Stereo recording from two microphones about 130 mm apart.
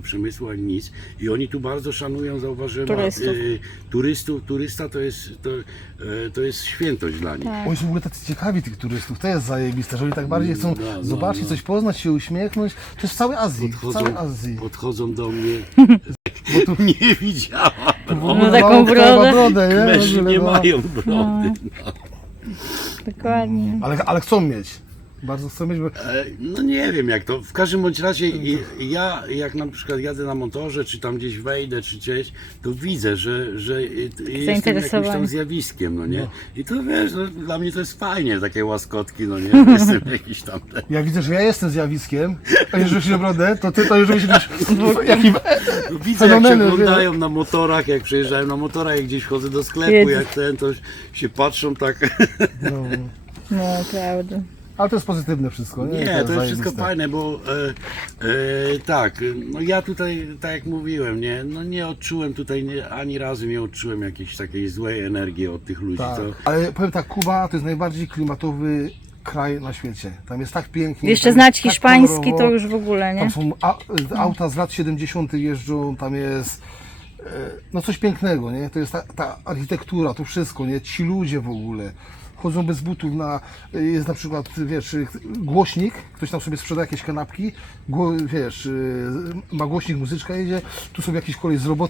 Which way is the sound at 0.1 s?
25° right (ahead or behind).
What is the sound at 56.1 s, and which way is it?
Speech, 30° right (ahead or behind).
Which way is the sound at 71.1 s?
10° right (ahead or behind).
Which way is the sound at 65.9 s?
20° left (ahead or behind).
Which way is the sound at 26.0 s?
30° right (ahead or behind).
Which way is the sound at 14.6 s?
30° right (ahead or behind).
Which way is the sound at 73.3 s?
15° left (ahead or behind).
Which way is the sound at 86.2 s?
10° right (ahead or behind).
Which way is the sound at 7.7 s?
20° left (ahead or behind).